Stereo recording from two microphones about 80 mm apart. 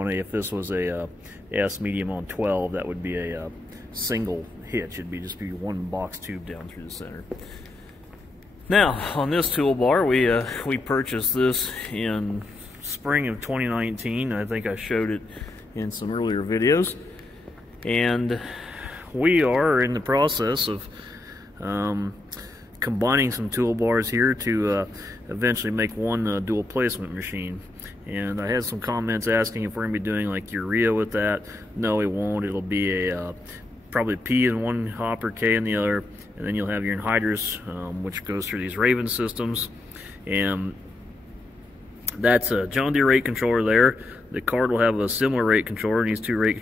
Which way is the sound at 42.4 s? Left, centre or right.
Centre.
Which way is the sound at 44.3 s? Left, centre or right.
Centre.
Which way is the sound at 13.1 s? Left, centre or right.
Centre.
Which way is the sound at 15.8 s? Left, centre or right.
Left.